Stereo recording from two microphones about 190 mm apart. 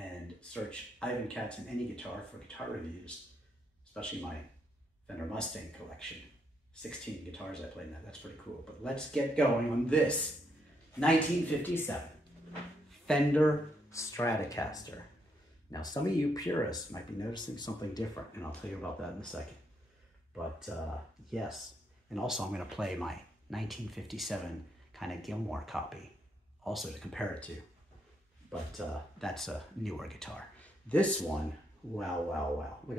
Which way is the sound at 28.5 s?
Centre (ahead or behind).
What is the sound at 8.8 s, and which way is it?
Speech, 5° left (ahead or behind).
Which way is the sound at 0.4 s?
5° left (ahead or behind).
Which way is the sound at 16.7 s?
20° left (ahead or behind).